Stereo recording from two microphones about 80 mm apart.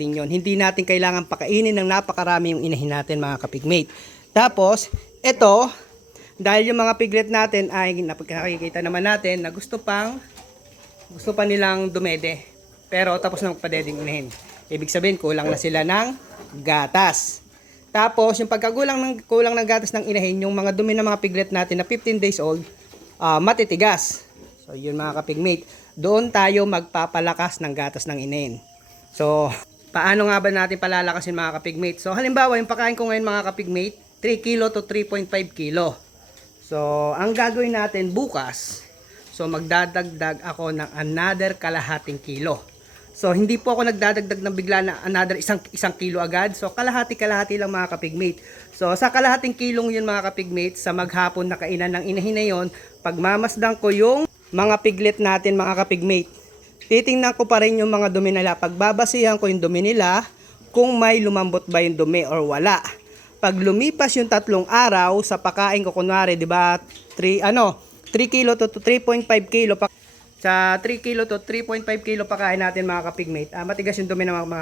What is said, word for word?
Yun, hindi natin kailangan pakainin ng napakarami yung inahin natin mga kapigmate. Tapos, ito, dahil yung mga piglet natin ay napagkakikita naman natin na gusto pang gusto pa nilang dumede. Pero tapos na magpadeding inahin. Ibig sabihin, kulang na sila ng gatas. Tapos, yung pagkagulang ng, kulang ng gatas ng inahin, yung mga dumi ng mga piglet natin na fifteen days old, uh, matitigas. So, yun mga kapigmate. Doon tayo magpapalakas ng gatas ng inahin. So, paano nga ba natin palalakasin mga kapigmate? So, halimbawa, yung pakain ko ngayon mga kapigmate, three kilo to three point five kilo. So, ang gagawin natin bukas, so magdadagdag ako ng another kalahating kilo. So, hindi po ako nagdadagdag ng bigla na another isang, isang kilo agad. So, kalahati-kalahati lang mga kapigmate. So, sa kalahating kilong yun mga kapigmate, sa maghapon na kainan ng inahin na yun, pagmamasdan ko yung mga piglet natin mga kapigmate. Titingnan ko pa rin yung mga dumi nila. Pagbabasihan ko yung dumi nila kung may lumambot ba yung dumi or wala. Pag lumipas yung tatlong araw sa pakain ko, kunwari, di ba, three, ano, three kilo to three point five kilo, sa three kilo to three point five kilo pakain natin mga kapigmate, ah, matigas yung dumi ng mga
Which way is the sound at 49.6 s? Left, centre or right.
Centre.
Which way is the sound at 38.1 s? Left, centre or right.
Centre.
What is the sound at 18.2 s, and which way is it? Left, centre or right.
Speech, left.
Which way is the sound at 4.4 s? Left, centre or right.
Left.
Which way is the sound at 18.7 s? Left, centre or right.
Left.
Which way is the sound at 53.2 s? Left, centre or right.
Left.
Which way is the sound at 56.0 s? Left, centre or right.
Left.